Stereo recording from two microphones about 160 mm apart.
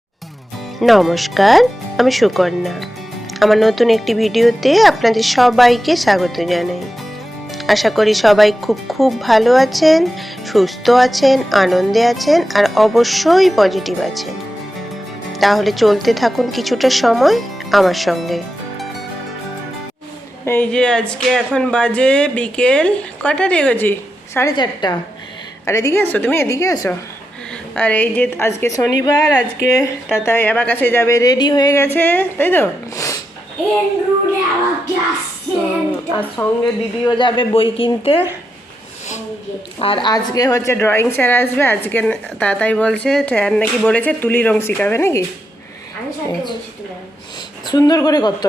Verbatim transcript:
নমস্কার, আমি সুকন্যা। আমার নতুন একটি ভিডিওতে আপনাদের সবাইকে স্বাগত জানাই। আশা করি সবাই খুব খুব ভালো আছেন, সুস্থ আছেন, আনন্দে আছেন আর অবশ্যই পজিটিভ আছেন। তাহলে চলতে থাকুন কিছুটা সময় আমার সঙ্গে। এই যে আজকে এখন বাজে বিকেল কটা রেগেছি সাড়ে চারটা। আর এদিকে আসো, তুমি এদিকে আসো। আর এই যে আজকে শনিবার, আজকে তাতা অ্যাবাকাসে যাবে, রেডি হয়ে গেছে, তাই তো? আর সঙ্গে দিদিও যাবে বই কিনতে। আর আজকে হচ্ছে ড্রয়িং স্যার আসবে। আজকে তাতাই বলছে স্যার নাকি বলেছে তুলি রং শিখাবে নাকি, সুন্দর করে করতে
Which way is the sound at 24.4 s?
25° left (ahead or behind).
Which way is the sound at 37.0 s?
30° left (ahead or behind).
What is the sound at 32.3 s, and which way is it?
Speech, 10° left (ahead or behind).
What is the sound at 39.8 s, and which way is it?
A woman's voice, 35° left (ahead or behind).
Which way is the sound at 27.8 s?
10° left (ahead or behind).